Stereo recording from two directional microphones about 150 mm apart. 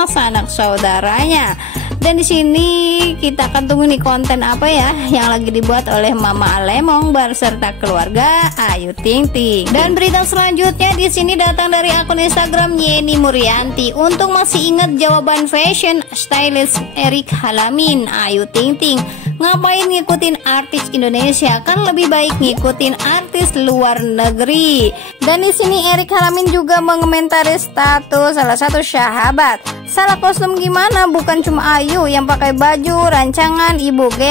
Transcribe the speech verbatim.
sanak saudaranya. Dan di sini kita akan tunggu nih konten apa ya yang lagi dibuat oleh Mama Alemong berserta keluarga Ayu Ting Ting. Dan berita selanjutnya di sini datang dari akun Instagram Yeni Murianti. Untuk masih ingat jawaban fashion stylist Erik Halamin, Ayu Ting Ting, ngapain ngikutin artis Indonesia, kan lebih baik ngikutin artis luar negeri. Dan di sini Erik Halamin juga mengomentari status salah satu sahabat. Salah kostum gimana, bukan cuma Ayu yang pakai baju rancangan Ibu G.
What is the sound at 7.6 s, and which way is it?
Speech, 55° left (ahead or behind).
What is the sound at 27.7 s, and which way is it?
Speech, 20° left (ahead or behind).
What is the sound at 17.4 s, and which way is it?
Music, 50° left (ahead or behind).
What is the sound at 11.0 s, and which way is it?
Music, 50° left (ahead or behind).